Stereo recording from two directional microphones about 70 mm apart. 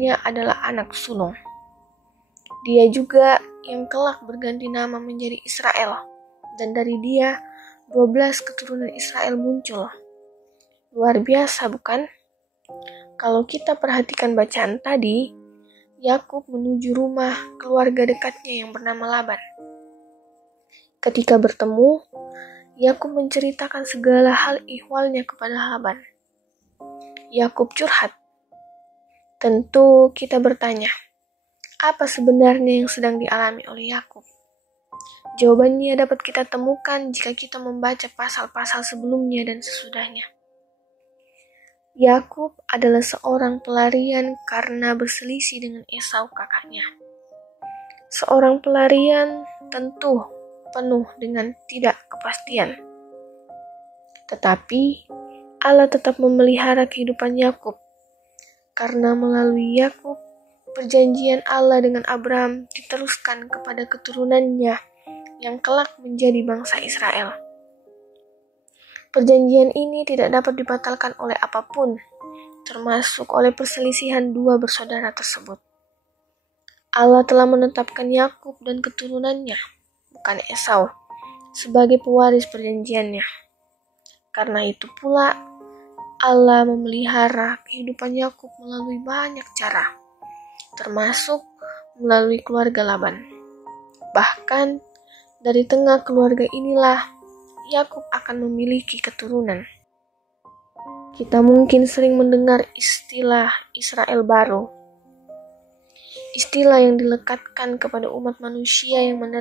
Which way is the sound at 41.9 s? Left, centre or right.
Right.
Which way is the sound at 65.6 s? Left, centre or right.
Right.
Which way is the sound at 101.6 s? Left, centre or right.
Right.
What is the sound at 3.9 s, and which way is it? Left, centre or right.
A woman's voice, right.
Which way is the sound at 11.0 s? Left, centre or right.
Right.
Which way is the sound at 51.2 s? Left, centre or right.
Right.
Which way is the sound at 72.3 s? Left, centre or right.
Right.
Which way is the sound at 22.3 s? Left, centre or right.
Right.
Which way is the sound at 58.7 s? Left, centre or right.
Right.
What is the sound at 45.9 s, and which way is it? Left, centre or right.
A woman's voice, right.